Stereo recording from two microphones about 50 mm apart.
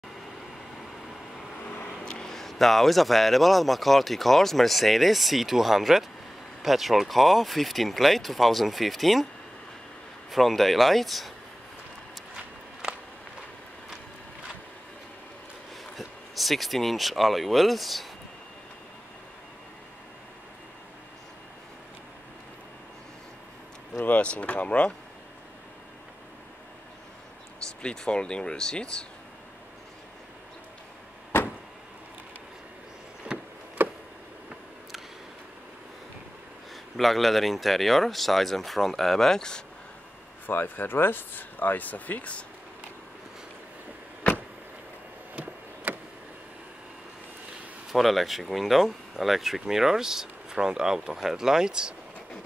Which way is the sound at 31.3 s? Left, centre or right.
Left.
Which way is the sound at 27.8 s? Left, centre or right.
Centre.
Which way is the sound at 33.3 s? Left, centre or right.
Right.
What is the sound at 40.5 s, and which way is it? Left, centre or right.
Speech, left.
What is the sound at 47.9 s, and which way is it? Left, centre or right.
Speech, centre.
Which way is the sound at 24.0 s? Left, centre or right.
Left.